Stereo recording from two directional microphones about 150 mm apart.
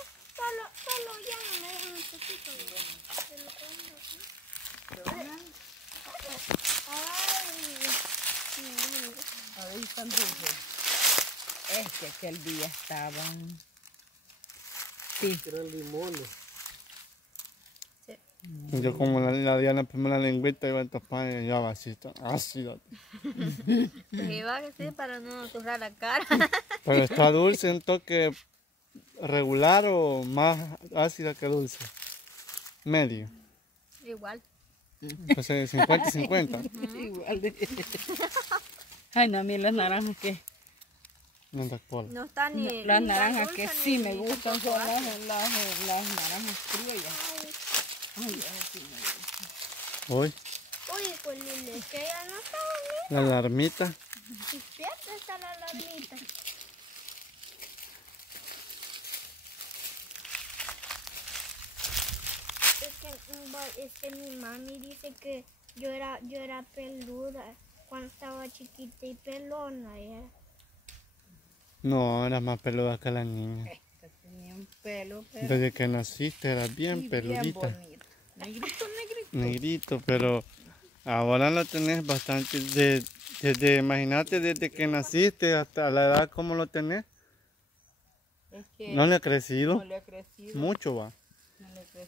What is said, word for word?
Solo, solo llámame un poquito. Te lo pongo aquí. Ay. Ahí están dulces. Es que aquel día estaban. Sí. Eran limones. Sí. Yo como la, la Diana primero la lengüita iba a topar y yo así, ácido. Pues iba a decir para no zurrar la cara. Pero está dulce, en toque regular o más ácida que dulce. Medio. Igual. Pues cincuenta y cincuenta. Igual de... Ay, no, a mí las naranjas que... No, no está ni... No, las ni naranjas que sí me gustan son las, las, las naranjas criollas. Ay, sí me gustan. Hoy. Oye, pues Lili, que ya no está bonita. La alarmita. Despierta está la alarmita. Es que, es que mi mami dice que yo era, yo era peluda cuando estaba chiquita y pelona. Era. No, eras más peluda que la niña. Esta tenía un pelo, pero... Desde que naciste eras bien peludita. Bien negrito, negrito. Negrito, pero ahora lo tenés bastante. De, desde, imagínate, desde que naciste hasta la edad, ¿cómo lo tenés? Es que ¿No le ha crecido? No le ha crecido. Mucho va. No le ha crecido.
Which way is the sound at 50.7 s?
5° left (ahead or behind).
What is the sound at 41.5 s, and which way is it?
Speech, 30° left (ahead or behind).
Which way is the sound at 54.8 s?
15° right (ahead or behind).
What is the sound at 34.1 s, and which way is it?
Speech, centre (ahead or behind).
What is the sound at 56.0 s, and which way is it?
Speech, 55° left (ahead or behind).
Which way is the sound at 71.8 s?
25° left (ahead or behind).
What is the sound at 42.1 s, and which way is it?
Speech, 15° right (ahead or behind).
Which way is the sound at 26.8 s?
30° left (ahead or behind).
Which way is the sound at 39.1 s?
45° left (ahead or behind).